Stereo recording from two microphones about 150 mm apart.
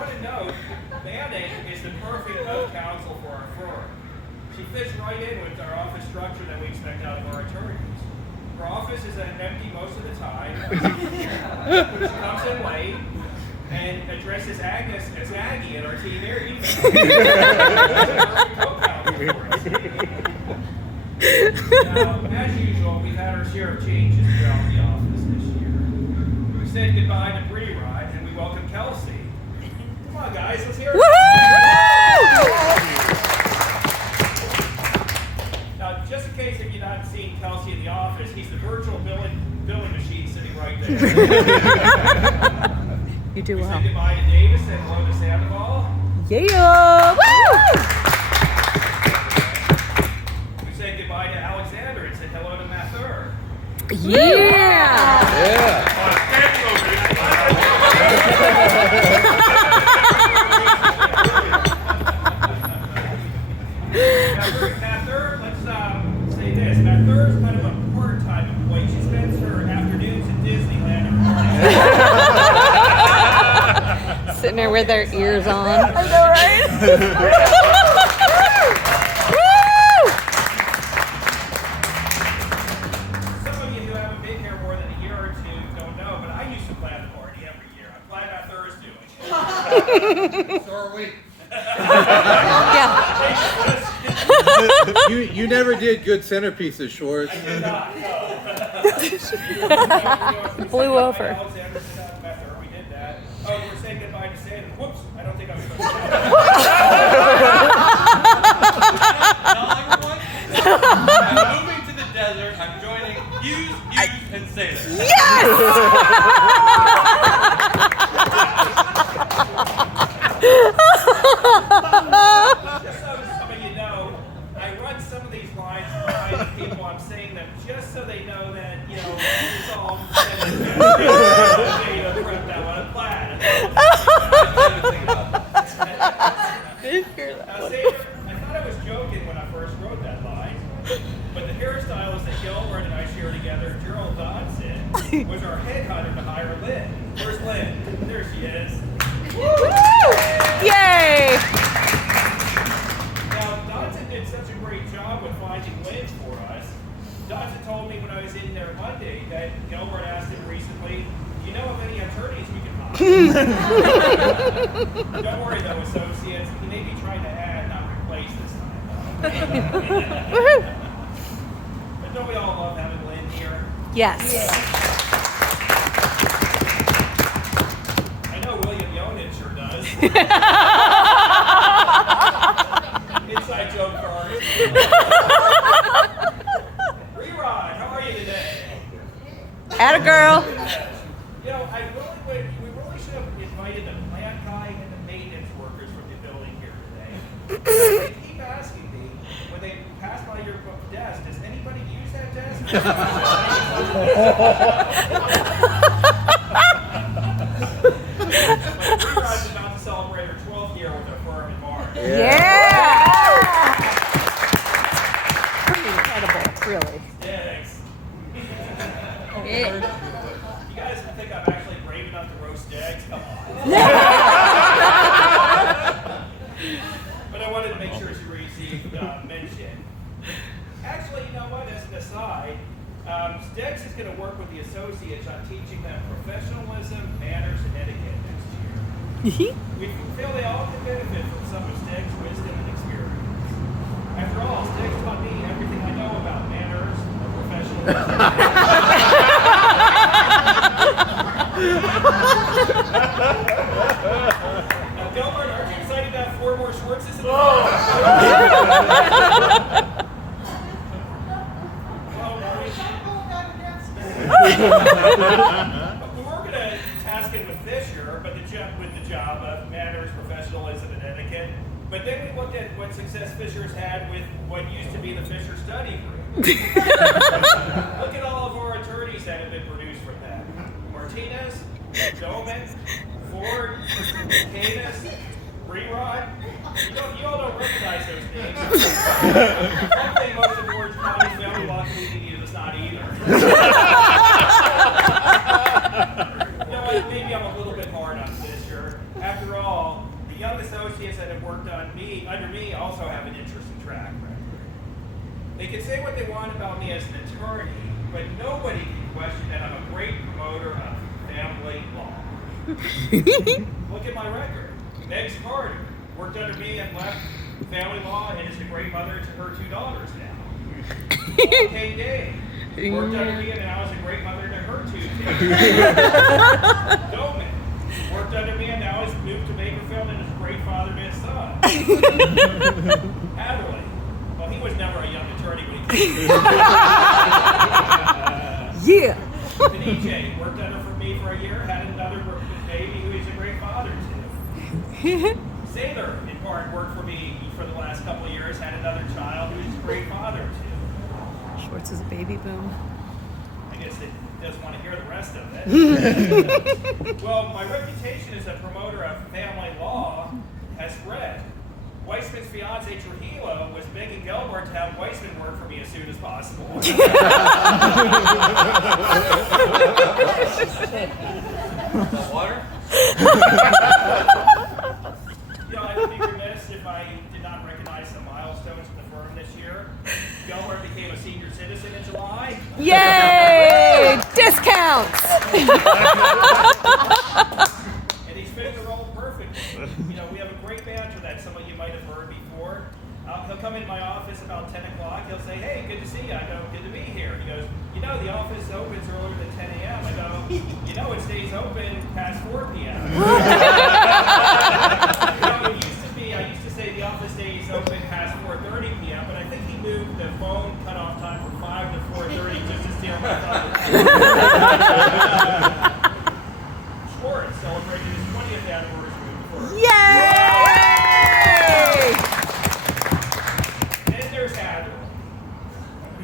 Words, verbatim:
To note, Manning is the perfect co-counsel for our firm. She fits right in with our office structure that we expect out of our attorneys. Her office is empty most of the time. She comes in late and addresses Agnes as Aggie in our team area. Now, as usual, we've had our share of changes throughout the office this year. We said goodbye to Bree Ride and we welcome Kelsey. Come on, guys, let's hear it. Now, just in case if you've not seen Kelsey in the office, he's the virtual billing, billing machine sitting right there. You do we well. We said goodbye to Davis and hello to Sandoval. Yeah! Woo! We said goodbye to Alexander and said hello to Mathur. Yeah! Yeah! Mathur, let's um, say this. Mathur's kind of a part-time employee. She spends her afternoons at Disneyland. Sitting there with their ears on. I know, right? Some of you who haven't been here more than a year or two don't know, but I used to plan the party every year. I'm glad Mathur's doing it. So are we. Yeah. you you never did good centerpieces, Schwartz. I did not, no. Blew over. Alexander, we did that. Oh, we're saying goodbye to Santa. Whoops, I don't think I was supposed to say that. I'm moving to the desert. I'm joining Hughes, Hughes, and Santa. Yes! Just so some of you know, I run some of these lines behind the people I'm saying them just so they know that, you know, it's all prepped out on a plan. Didn't hear that. Now, Sandra, I thought I was joking when I first wrote that line, but the hairstylist that Gilbert and I share together, Gerald Dodson, was our headhunter to hire Lynn. Where's Lynn? There she is. Woo! Yay! Now, Dodson did such a great job with finding Lynn for us. Dodson told me when I was in there Monday that Gilbert asked him recently, do you know of any attorneys we can hire? Don't worry though, associates. He may be trying to add, not replace this time. But don't we all love having Lynn here? Yes. Yeah. I know William Yonan sure does. Inside joke for ours. Rerod, how are you today? Atta girl. You know, I really, we really should have invited the plant guy and the maintenance workers from the building here today. They keep asking me, when they pass by your desk, does anybody use that desk? But Rerod's about to celebrate her twelfth year with our firm in March. Yeah! yeah. Pretty incredible, really. Thanks. Yeah. You guys think I'm actually brave enough to roast eggs? Come on. But I wanted to make sure Therese uh, mentioned. Actually, you know what, as an aside, um, Stegs is going to work with the associates on teaching them professionalism, manners, and etiquette next year. We feel they all can benefit from some of Stegs' wisdom and experience. After all, Stegs taught me everything I know about manners and professionalism. Now, Delbert, aren't you excited about four more Schwartzes in the oh. But we were going to task him with Fisher, but the job with the job of manners, professionalism, and etiquette. But then we looked at what success Fisher's had with what used to be the Fisher Study Group. Look at all of our attorneys that have been produced from that. Martinez, Doman, Ford, Canis, Rerod. You, don't, you all don't recognize those names. One thing most of Orange County's family law community does not either. You know what? Maybe I'm a little bit hard on Fisher. After all, the young associates that have worked on me, under me also have an interesting track record. They can say what they want about me as an attorney, but nobody can question that I'm a great promoter of family law. Look at my record. Megs Carter worked under me and left family law and is a great mother to her two daughters now. Kate Day worked under me and now is a great mother to her two kids. Doman worked under me and now has moved to Bakerfield and is a great father to his son. Hadley, well, he was never a young attorney when he came. Yeah. And E J worked under for me for a year, had another baby who he's a great father to. Saylor, in part, worked for me for the last couple of years, had another child who he's a great father to. Schwartz is a baby boom. I guess it doesn't want to hear the rest of it. Well, my reputation as a promoter of family law has spread. Weissman's fiance Trujillo was begging Gelbart to have Weissman work for me as soon as possible. Water? You know, I would be remiss if I did not recognize some milestones in the firm this year. Gelbart became a senior citizen in July. Yay! Discounts! And he's fitting the role perfectly. You know, we have a great banter that some of you might have heard before. Uh, he'll come in my office about ten o'clock. He'll say, hey, good to see you. I go, good to be here. He goes, you know, the office opens earlier than ten a.m. I go, you know, it stays open past four p.m. You know, it used to be, I used to say the office stays open past four thirty p.m., but I think he moved the phone cutoff time from five to four thirty just to steal my thunder. Schwartz celebrated his twentieth anniversary before. Yay!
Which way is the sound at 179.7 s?
5° right (ahead or behind).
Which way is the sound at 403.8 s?
5° right (ahead or behind).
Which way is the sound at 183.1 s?
10° left (ahead or behind).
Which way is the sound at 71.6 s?
Centre (ahead or behind).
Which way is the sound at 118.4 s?
10° left (ahead or behind).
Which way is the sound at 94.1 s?
Centre (ahead or behind).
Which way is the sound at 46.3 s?
10° right (ahead or behind).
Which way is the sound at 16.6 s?
25° right (ahead or behind).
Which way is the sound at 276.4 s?
35° right (ahead or behind).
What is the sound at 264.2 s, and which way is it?
Speech, 10° right (ahead or behind).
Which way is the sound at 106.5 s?
Centre (ahead or behind).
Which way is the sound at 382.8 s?
10° right (ahead or behind).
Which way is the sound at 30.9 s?
5° right (ahead or behind).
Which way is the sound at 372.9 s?
15° right (ahead or behind).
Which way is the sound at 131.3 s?
5° left (ahead or behind).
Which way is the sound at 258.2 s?
5° right (ahead or behind).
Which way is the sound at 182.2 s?
Centre (ahead or behind).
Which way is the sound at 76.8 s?
5° left (ahead or behind).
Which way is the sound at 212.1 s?
15° right (ahead or behind).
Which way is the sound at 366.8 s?
10° right (ahead or behind).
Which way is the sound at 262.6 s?
5° right (ahead or behind).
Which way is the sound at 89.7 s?
5° right (ahead or behind).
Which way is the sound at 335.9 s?
10° right (ahead or behind).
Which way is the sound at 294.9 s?
5° right (ahead or behind).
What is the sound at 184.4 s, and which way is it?
Snicker, 10° left (ahead or behind).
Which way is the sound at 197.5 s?
10° right (ahead or behind).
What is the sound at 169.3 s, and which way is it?
Speech, 5° right (ahead or behind).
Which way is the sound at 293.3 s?
25° right (ahead or behind).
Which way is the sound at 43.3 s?
20° right (ahead or behind).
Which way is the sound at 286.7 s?
30° right (ahead or behind).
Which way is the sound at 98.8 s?
20° right (ahead or behind).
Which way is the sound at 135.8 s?
10° left (ahead or behind).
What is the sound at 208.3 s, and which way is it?
Chuckle, 10° right (ahead or behind).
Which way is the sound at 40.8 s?
20° right (ahead or behind).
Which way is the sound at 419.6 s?
20° right (ahead or behind).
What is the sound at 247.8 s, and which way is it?
Speech, 5° left (ahead or behind).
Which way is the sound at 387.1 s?
5° right (ahead or behind).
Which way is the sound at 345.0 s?
10° right (ahead or behind).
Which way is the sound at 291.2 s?
30° right (ahead or behind).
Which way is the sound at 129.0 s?
Centre (ahead or behind).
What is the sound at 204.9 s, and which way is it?
Speech, 10° right (ahead or behind).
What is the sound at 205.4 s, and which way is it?
Snicker, 15° right (ahead or behind).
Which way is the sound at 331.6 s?
15° right (ahead or behind).